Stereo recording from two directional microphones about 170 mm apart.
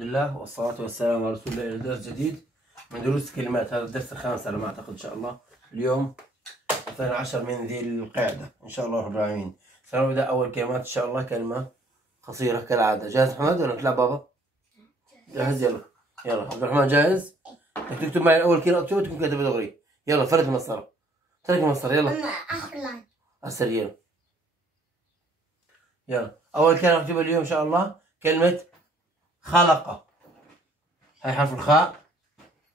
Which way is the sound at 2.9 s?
Centre (ahead or behind).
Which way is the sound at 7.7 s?
10° right (ahead or behind).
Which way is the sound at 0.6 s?
5° right (ahead or behind).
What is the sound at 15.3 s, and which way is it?
Speech, 15° right (ahead or behind).